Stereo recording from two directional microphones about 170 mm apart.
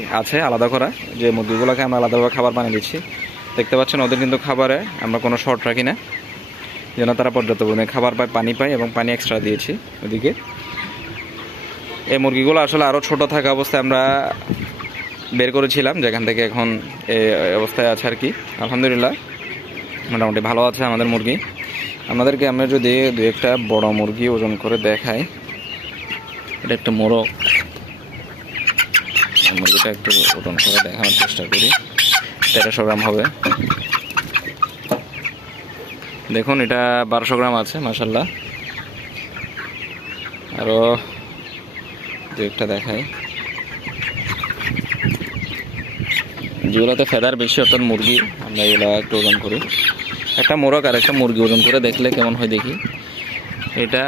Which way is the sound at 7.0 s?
Centre (ahead or behind).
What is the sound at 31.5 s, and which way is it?
Speech, 10° right (ahead or behind).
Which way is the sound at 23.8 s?
5° left (ahead or behind).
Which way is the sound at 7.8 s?
15° right (ahead or behind).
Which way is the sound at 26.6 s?
15° right (ahead or behind).